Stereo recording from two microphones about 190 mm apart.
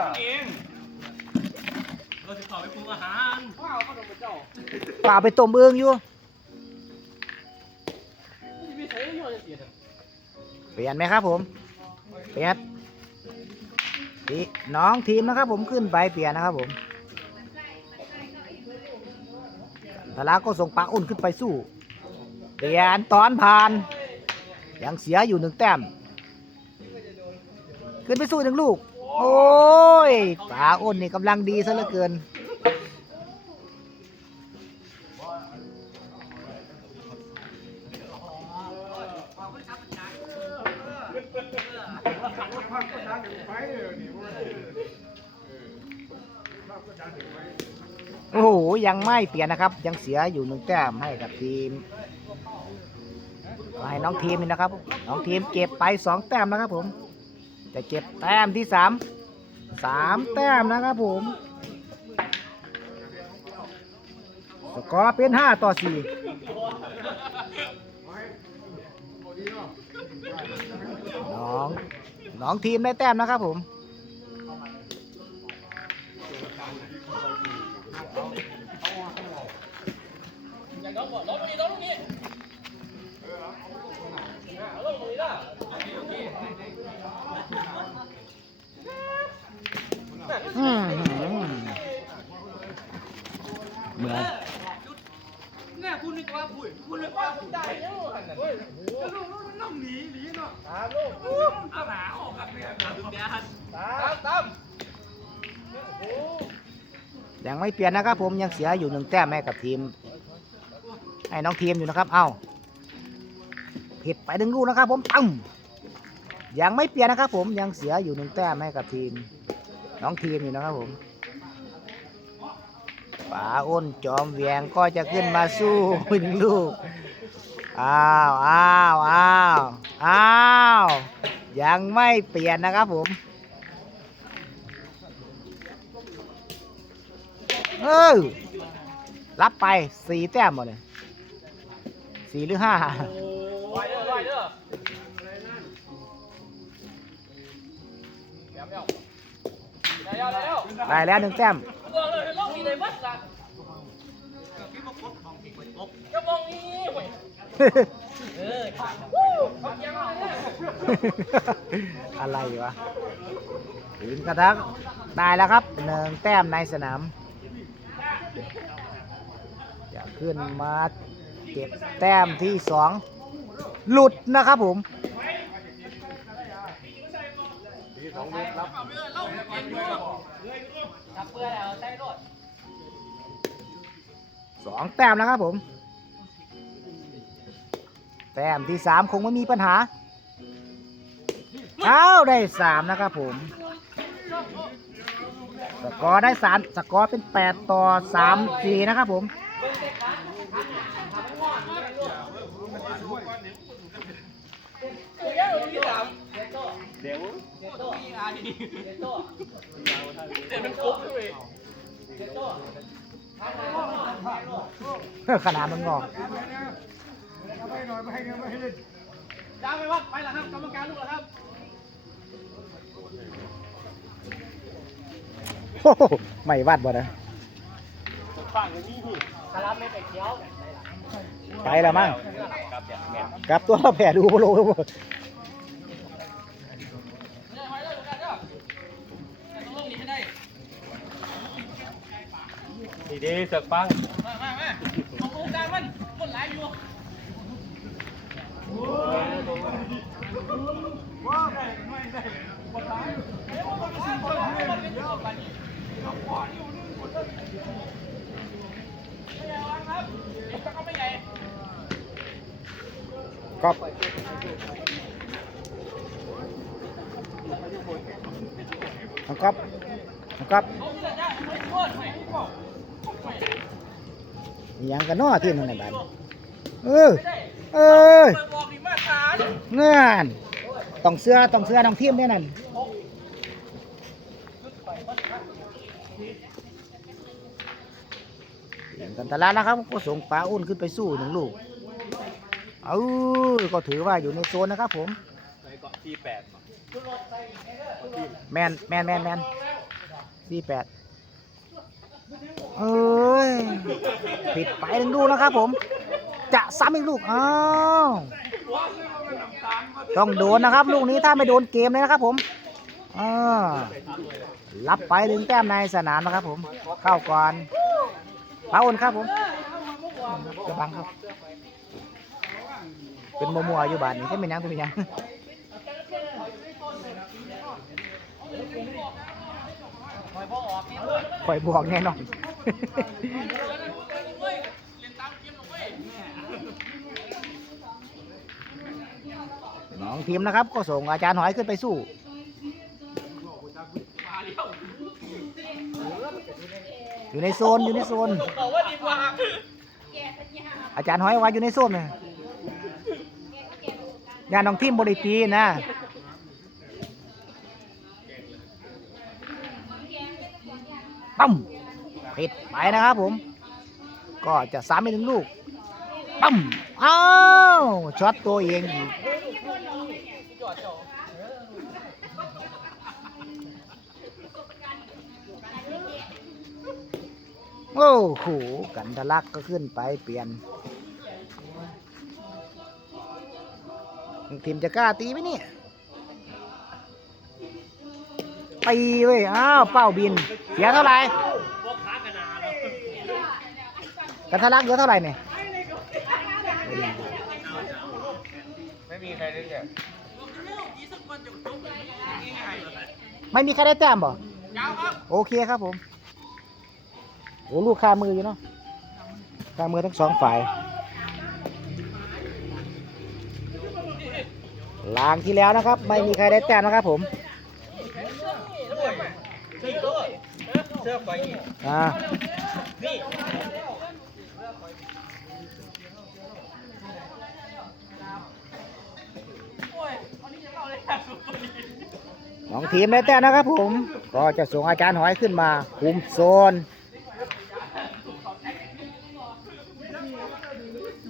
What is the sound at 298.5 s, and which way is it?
Speech, 10° right (ahead or behind).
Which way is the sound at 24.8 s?
5° left (ahead or behind).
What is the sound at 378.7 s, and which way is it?
Speech, 15° right (ahead or behind).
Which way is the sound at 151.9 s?
Centre (ahead or behind).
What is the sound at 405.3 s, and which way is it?
Speech, 20° right (ahead or behind).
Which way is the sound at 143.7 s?
15° right (ahead or behind).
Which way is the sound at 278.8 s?
10° right (ahead or behind).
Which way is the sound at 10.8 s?
Centre (ahead or behind).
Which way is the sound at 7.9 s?
Centre (ahead or behind).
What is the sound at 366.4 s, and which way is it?
Speech, centre (ahead or behind).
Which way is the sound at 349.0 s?
5° right (ahead or behind).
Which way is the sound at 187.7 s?
Centre (ahead or behind).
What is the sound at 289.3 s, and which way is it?
Speech, centre (ahead or behind).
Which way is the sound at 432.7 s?
10° left (ahead or behind).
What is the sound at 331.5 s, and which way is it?
Speech, 10° right (ahead or behind).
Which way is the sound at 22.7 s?
10° left (ahead or behind).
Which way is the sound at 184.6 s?
10° right (ahead or behind).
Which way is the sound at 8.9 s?
60° left (ahead or behind).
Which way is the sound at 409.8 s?
5° right (ahead or behind).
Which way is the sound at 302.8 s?
15° right (ahead or behind).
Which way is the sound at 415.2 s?
10° left (ahead or behind).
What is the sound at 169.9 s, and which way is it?
A man's voice, 20° right (ahead or behind).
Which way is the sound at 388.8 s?
10° right (ahead or behind).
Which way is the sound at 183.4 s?
Centre (ahead or behind).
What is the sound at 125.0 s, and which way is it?
Speech, 15° right (ahead or behind).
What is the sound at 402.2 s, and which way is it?
Speech, 25° right (ahead or behind).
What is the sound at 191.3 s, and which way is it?
Music, centre (ahead or behind).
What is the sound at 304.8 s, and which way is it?
A woman's voice, 10° right (ahead or behind).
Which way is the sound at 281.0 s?
40° right (ahead or behind).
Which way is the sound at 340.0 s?
10° right (ahead or behind).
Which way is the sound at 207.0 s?
5° left (ahead or behind).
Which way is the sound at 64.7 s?
10° left (ahead or behind).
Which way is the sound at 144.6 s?
20° left (ahead or behind).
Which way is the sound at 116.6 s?
15° right (ahead or behind).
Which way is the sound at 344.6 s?
5° left (ahead or behind).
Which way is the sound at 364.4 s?
Centre (ahead or behind).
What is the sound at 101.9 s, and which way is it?
Speech, 10° right (ahead or behind).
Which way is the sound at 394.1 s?
25° right (ahead or behind).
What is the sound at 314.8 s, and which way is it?
Speech, 15° right (ahead or behind).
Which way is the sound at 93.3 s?
15° right (ahead or behind).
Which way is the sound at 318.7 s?
10° right (ahead or behind).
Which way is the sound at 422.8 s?
Centre (ahead or behind).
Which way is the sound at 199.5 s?
35° right (ahead or behind).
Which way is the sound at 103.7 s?
15° right (ahead or behind).